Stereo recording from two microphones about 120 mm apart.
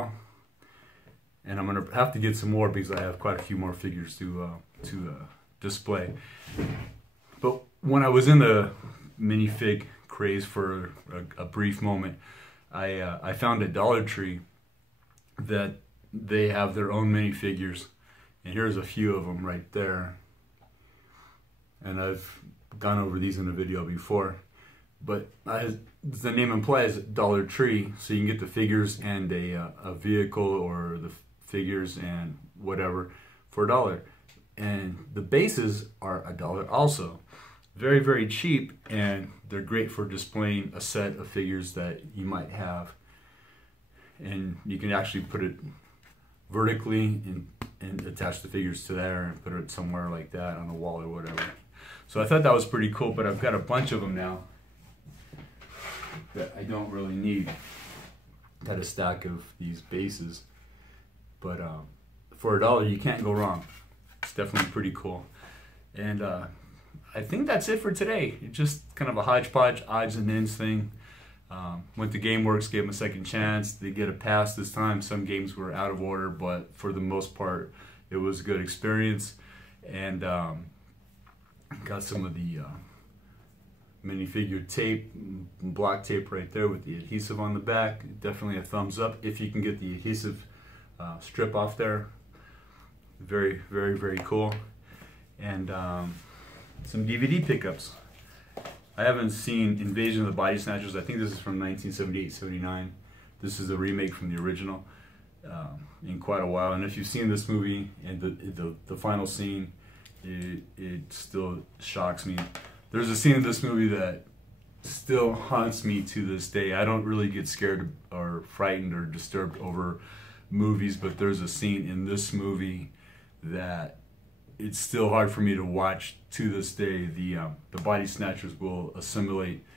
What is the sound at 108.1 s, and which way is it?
Speech, 20° right (ahead or behind).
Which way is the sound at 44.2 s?
10° right (ahead or behind).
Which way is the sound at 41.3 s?
20° right (ahead or behind).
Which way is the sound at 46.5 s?
15° right (ahead or behind).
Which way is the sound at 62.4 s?
30° right (ahead or behind).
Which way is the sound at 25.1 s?
15° right (ahead or behind).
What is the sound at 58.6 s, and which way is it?
Speech, 35° right (ahead or behind).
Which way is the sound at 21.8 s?
30° right (ahead or behind).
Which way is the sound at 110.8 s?
10° right (ahead or behind).